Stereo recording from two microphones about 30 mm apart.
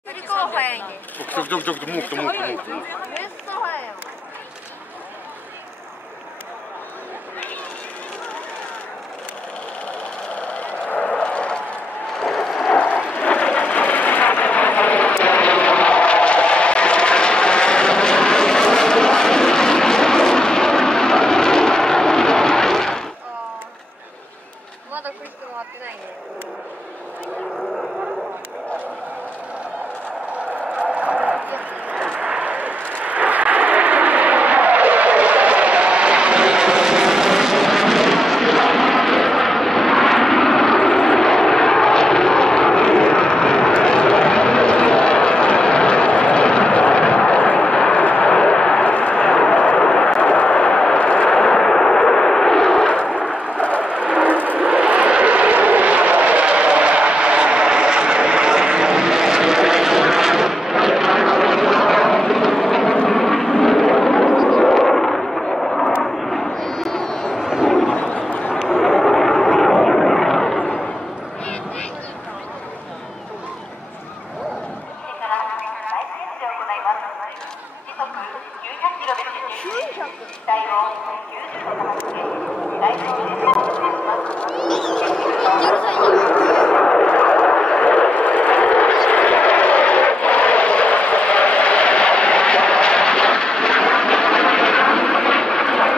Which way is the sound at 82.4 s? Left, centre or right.
Centre.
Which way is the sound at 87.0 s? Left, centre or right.
Left.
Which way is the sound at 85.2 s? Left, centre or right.
Centre.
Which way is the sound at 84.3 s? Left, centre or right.
Left.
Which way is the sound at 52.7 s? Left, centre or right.
Left.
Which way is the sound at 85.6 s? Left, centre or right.
Left.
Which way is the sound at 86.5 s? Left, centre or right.
Left.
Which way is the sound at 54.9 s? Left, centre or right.
Right.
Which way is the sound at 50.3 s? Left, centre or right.
Left.